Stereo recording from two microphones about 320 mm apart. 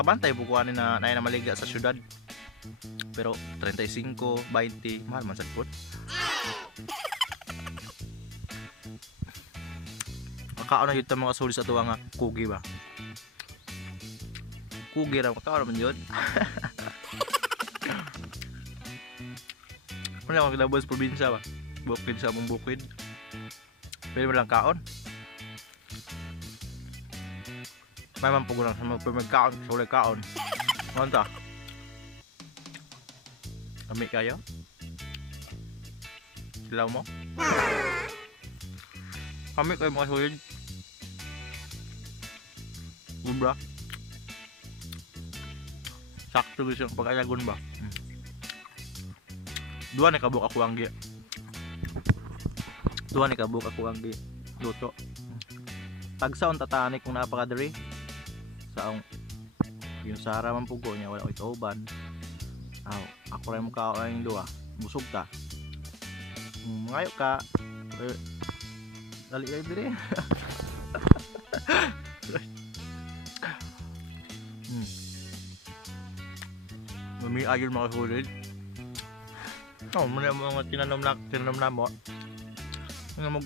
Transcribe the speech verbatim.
kabantay bukuan na na na maligya sa syudad. Pero thirty-five, twenty mahal man sad pod. Makaon na yun ta mga sulis ato nga kugi ba. Kugi ra makaon man yun. Wala akong kilabos probinsya ba. Bukid sa mong bukid. Pwede mo lang kaon. May man pagulang sa mga magkaon, sa ulit kaon. Ano ta? Kami kayo? Silaw mo? Kami kayo mga sulit. Gubra. Sakto gusto yung pag-ayagon ba? Hmm. Dua ni kabuk ako anggi. Dua ni kabuk ako anggi. Luto. Tagsaon tatani kung napakadiri. Saong yung Sara man pugo niya wala ito uban. Aw, ako ray mo ka ang duwa. Busog ta. Ngayo ka. Eh, dali ay dire. Hmm. Mami ayon mga hulid. Oh, muna mga tinanom lang, tinanom na mo. Nga mo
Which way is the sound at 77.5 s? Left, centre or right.
Left.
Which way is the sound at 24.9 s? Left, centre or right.
Centre.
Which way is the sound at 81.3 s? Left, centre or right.
Centre.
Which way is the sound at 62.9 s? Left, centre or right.
Centre.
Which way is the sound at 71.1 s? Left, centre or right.
Centre.